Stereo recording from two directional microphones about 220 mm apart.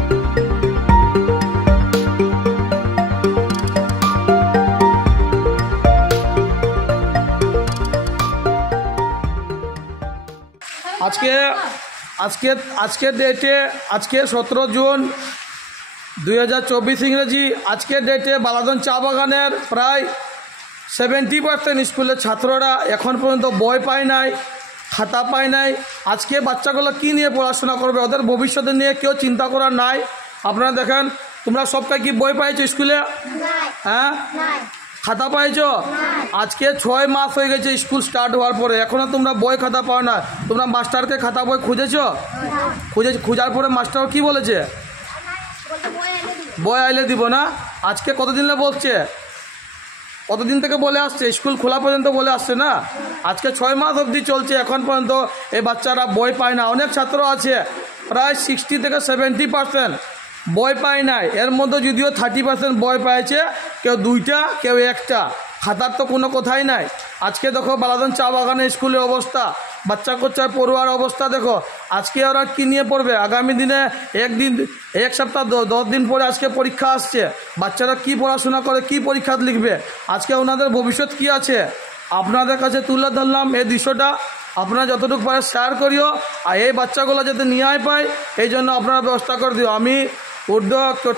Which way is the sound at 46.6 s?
10° right (ahead or behind).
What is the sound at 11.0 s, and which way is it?
A man's voice, 20° right (ahead or behind).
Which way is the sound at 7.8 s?
5° left (ahead or behind).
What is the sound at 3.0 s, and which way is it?
Music, 5° left (ahead or behind).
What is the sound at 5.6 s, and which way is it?
Music, centre (ahead or behind).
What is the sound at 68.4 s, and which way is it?
Speech, 15° right (ahead or behind).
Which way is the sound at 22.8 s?
15° right (ahead or behind).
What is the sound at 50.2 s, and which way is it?
A man's voice, 15° right (ahead or behind).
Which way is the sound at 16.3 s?
15° right (ahead or behind).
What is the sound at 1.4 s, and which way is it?
Music, centre (ahead or behind).